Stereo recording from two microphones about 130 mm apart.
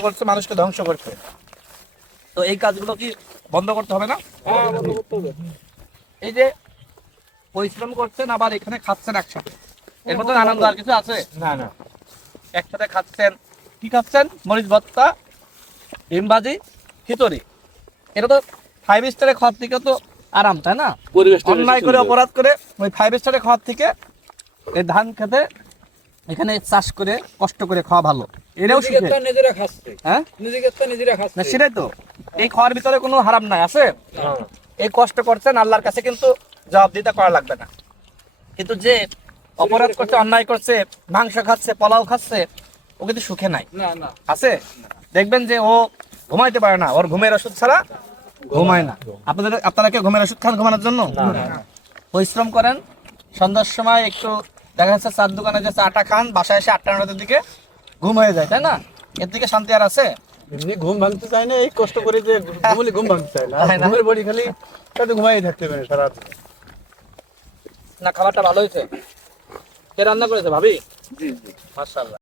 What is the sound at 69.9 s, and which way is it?
A man's voice, 40° right (ahead or behind).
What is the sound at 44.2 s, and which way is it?
A man's voice, 15° right (ahead or behind).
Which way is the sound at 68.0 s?
40° right (ahead or behind).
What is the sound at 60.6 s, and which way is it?
Speech, 45° left (ahead or behind).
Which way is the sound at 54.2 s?
25° right (ahead or behind).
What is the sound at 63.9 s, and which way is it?
Speech, 45° left (ahead or behind).